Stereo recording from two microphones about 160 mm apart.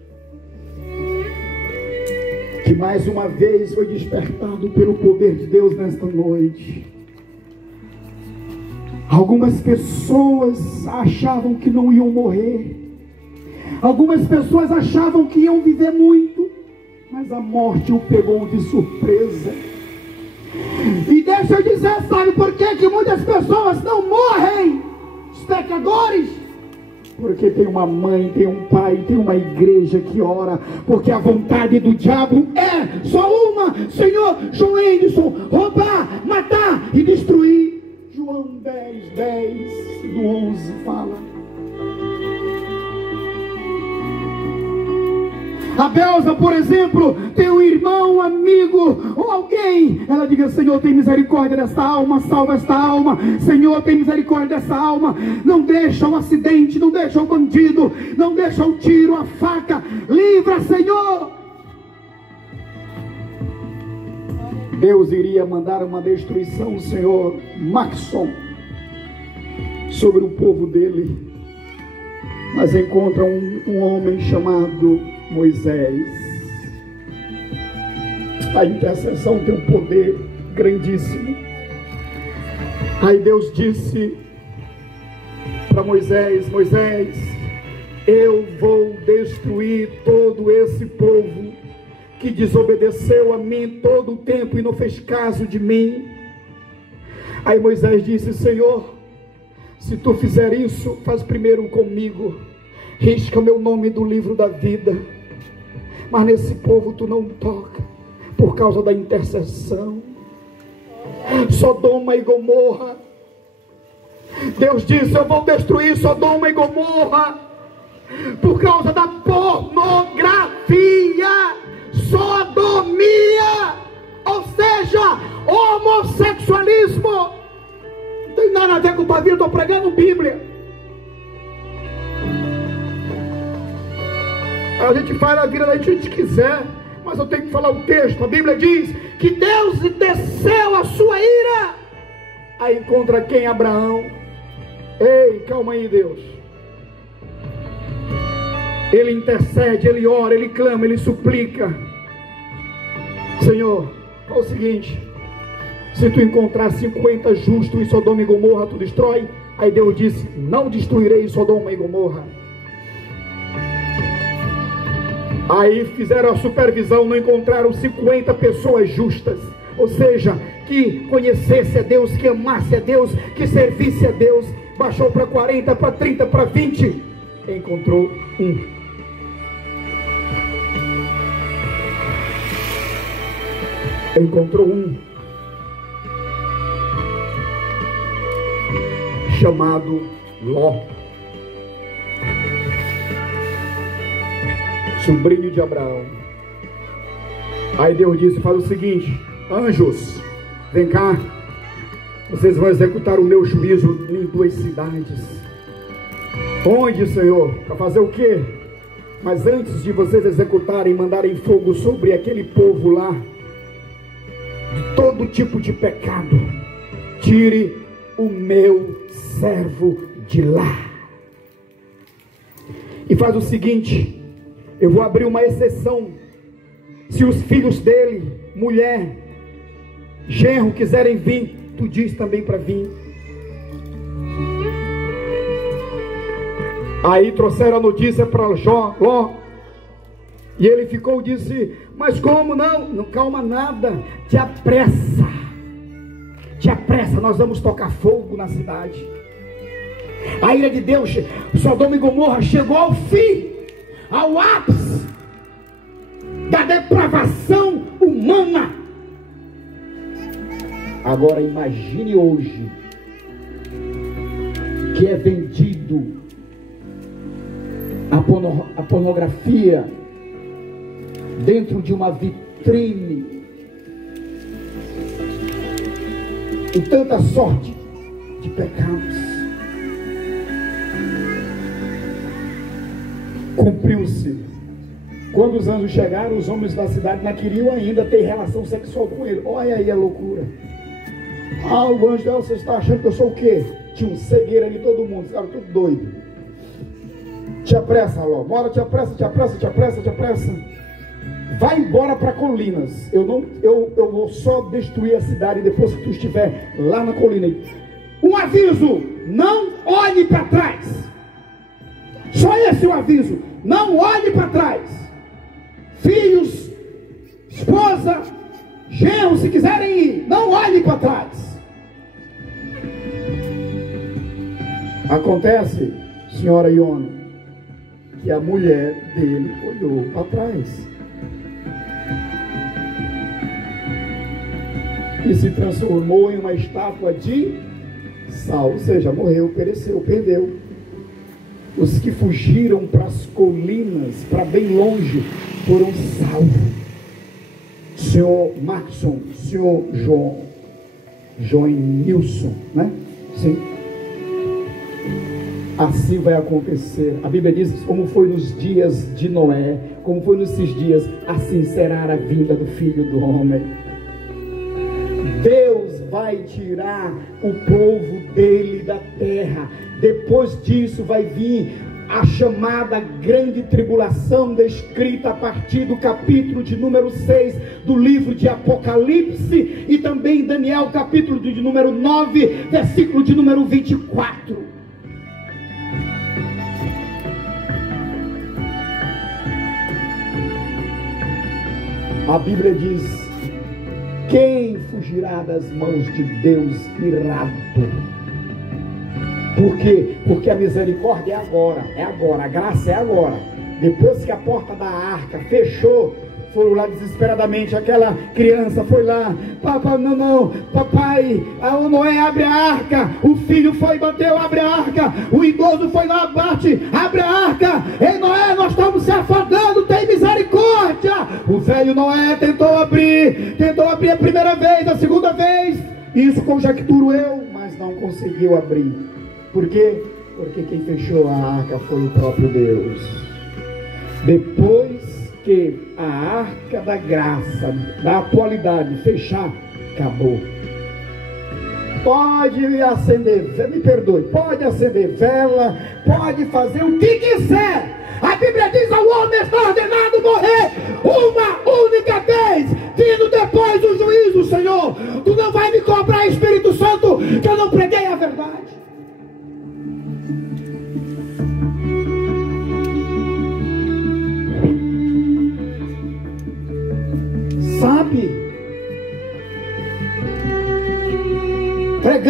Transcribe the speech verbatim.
que mais uma vez foi despertado pelo poder de Deus nesta noite. Algumas pessoas achavam que não iam morrer. Algumas pessoas achavam que iam viver muito, mas a morte o pegou de surpresa. E deixa eu dizer, sabe por que que muitas pessoas não morrem, os pecadores? Porque tem uma mãe, tem um pai, tem uma igreja que ora. Porque a vontade do diabo é só uma: Senhor, João Anderson, roubar, matar e destruir. João dez, dez, do onze fala. A Belza, por exemplo, tem um irmão, um amigo ou alguém. Ela diga: Senhor, tem misericórdia desta alma, salva esta alma. Senhor, tem misericórdia dessa alma. Não deixa o acidente, não deixa o bandido, não deixa o tiro, a faca. Livra, Senhor. Deus iria mandar uma destruição, Senhor, Maxson, sobre o povo dele. Mas encontra um, um homem chamado Moisés. A intercessão tem um poder grandíssimo. Aí Deus disse para Moisés: Moisés, eu vou destruir todo esse povo que desobedeceu a mim todo o tempo e não fez caso de mim. Aí Moisés disse: Senhor, se tu fizer isso, faz primeiro comigo, risca o meu nome do livro da vida, mas nesse povo tu não toca, por causa da intercessão. Sodoma e Gomorra, Deus disse: eu vou destruir Sodoma e Gomorra por causa da pornografia, sodomia, ou seja, homossexualismo. Não tem nada a ver com a tua vida, estou pregando Bíblia. A gente fala a vida da gente que a gente quiser, mas eu tenho que falar o texto. A Bíblia diz que Deus desceu a sua ira. Aí encontra quem? Abraão. Ei, calma aí, Deus. Ele intercede, ele ora, ele clama, ele suplica. Senhor, é o seguinte: se tu encontrar cinquenta justos em Sodoma e Gomorra, tu destrói? Aí Deus disse: não destruirei Sodoma e Gomorra. Aí fizeram a supervisão, não encontraram cinquenta pessoas justas, ou seja, que conhecesse a Deus, que amasse a Deus, que servisse a Deus. Baixou para quarenta, para trinta, para vinte, encontrou um. Encontrou um chamado Ló, sobrinho de Abraão. Aí Deus disse: faz o seguinte, anjos, vem cá, vocês vão executar o meu juízo em duas cidades. Onde, Senhor? Para fazer o quê? Mas antes de vocês executarem, mandarem fogo sobre aquele povo lá, de todo tipo de pecado, tire o meu servo de lá. E faz o seguinte: eu vou abrir uma exceção. Se os filhos dele, mulher, genro, quiserem vir, tu diz também para vir. Aí trouxeram a notícia para Ló: E ele ficou e disse: mas como não? Não calma nada, te apressa, te apressa, nós vamos tocar fogo na cidade. A ira de Deus, Sodoma e Gomorra, chegou ao fim, ao ápice da depravação humana. Agora imagine hoje, que é vendido a, porno, a pornografia dentro de uma vitrine, e tanta sorte de pecados. Cumpriu-se. Quando os anjos chegaram, os homens da cidade não queriam ainda ter relação sexual com ele. Olha aí a loucura. Ah, o anjo dela, você está achando que eu sou o quê? Tinha um cegueiro ali, todo mundo, ficaram tudo doido. Te apressa, Ló, bora, te apressa, te apressa, te apressa, te apressa. Vai embora para Colinas. Eu, não, eu, eu vou só destruir a cidade depois que tu estiver lá na colina. Um aviso: não olhe para trás. Só esse é o aviso: não olhe para trás. Filhos, esposa, genro, se quiserem ir, não olhe para trás. Acontece, senhora Iona, que a mulher dele olhou para trás e se transformou em uma estátua de sal, ou seja, morreu, pereceu, perdeu. Os que fugiram para as colinas, para bem longe, foram salvos. Senhor Maxson, senhor João, João Nilson, né? Sim. Assim vai acontecer. A Bíblia diz: como foi nos dias de Noé, como foi nesses dias, assim será a vinda do Filho do Homem. Deus vai tirar o povo dele da terra. Depois disso vai vir a chamada grande tribulação, descrita a partir do capítulo de número seis do livro de Apocalipse, e também Daniel, capítulo de número nove, versículo de número vinte e quatro. A Bíblia diz: quem fugirá das mãos de Deus irado? Por quê? Porque a misericórdia é agora, é agora, a graça é agora. Depois que a porta da arca fechou, foram lá desesperadamente, aquela criança foi lá: papai, não, não, papai, o Noé abre a arca, o filho foi e bateu, abre a arca, o idoso foi lá, bate, abre a arca, ei Noé, nós estamos se afogando, tem misericórdia. O velho Noé tentou abrir, tentou abrir a primeira vez, a segunda vez, isso conjecturo eu, mas não conseguiu abrir. Por quê? Porque quem fechou a arca foi o próprio Deus. Depois que a arca da graça, da atualidade fechar, acabou. Pode acender, me perdoe, pode acender vela, pode fazer o que quiser. A Bíblia diz: ao homem está ordenado morrer uma única vez, vindo depois do juízo. Senhor, tu não vai me cobrar, Espírito Santo, que eu não preguei a verdade. Sabe? Pregando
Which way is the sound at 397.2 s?
55° right (ahead or behind).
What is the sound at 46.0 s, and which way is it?
Rapping, 15° right (ahead or behind).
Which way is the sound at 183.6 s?
40° right (ahead or behind).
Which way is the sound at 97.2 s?
30° right (ahead or behind).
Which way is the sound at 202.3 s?
30° right (ahead or behind).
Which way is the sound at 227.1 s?
40° right (ahead or behind).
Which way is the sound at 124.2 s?
30° right (ahead or behind).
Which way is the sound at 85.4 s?
40° right (ahead or behind).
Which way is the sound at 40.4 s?
30° right (ahead or behind).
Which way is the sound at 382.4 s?
50° right (ahead or behind).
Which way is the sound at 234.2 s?
20° right (ahead or behind).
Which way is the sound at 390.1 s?
55° right (ahead or behind).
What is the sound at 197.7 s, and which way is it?
Speech, 35° right (ahead or behind).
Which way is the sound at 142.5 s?
35° right (ahead or behind).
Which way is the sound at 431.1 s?
55° right (ahead or behind).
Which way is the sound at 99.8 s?
30° right (ahead or behind).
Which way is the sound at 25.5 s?
25° right (ahead or behind).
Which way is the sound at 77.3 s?
50° right (ahead or behind).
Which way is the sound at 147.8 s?
30° right (ahead or behind).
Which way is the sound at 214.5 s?
40° right (ahead or behind).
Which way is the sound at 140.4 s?
35° right (ahead or behind).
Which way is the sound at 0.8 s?
30° right (ahead or behind).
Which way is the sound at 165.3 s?
30° right (ahead or behind).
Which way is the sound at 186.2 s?
30° right (ahead or behind).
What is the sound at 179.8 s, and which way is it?
Music, 40° right (ahead or behind).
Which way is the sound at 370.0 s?
55° right (ahead or behind).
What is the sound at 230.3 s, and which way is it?
A man's voice, 40° right (ahead or behind).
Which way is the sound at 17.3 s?
20° right (ahead or behind).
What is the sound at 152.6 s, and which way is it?
Music, 30° right (ahead or behind).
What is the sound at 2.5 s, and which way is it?
A man's voice, 55° right (ahead or behind).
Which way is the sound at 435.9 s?
55° right (ahead or behind).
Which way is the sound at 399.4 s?
55° right (ahead or behind).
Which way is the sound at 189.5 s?
35° right (ahead or behind).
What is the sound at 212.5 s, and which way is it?
Speech, 35° right (ahead or behind).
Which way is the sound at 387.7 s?
50° right (ahead or behind).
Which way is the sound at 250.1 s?
50° right (ahead or behind).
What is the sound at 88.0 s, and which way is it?
Music, 40° right (ahead or behind).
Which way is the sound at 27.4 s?
25° right (ahead or behind).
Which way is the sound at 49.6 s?
15° right (ahead or behind).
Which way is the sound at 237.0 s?
45° left (ahead or behind).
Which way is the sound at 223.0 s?
35° right (ahead or behind).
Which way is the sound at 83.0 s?
30° right (ahead or behind).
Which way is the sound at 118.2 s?
30° right (ahead or behind).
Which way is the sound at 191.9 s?
45° right (ahead or behind).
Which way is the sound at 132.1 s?
35° right (ahead or behind).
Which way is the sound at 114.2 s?
30° right (ahead or behind).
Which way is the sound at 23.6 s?
25° right (ahead or behind).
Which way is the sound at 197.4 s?
45° right (ahead or behind).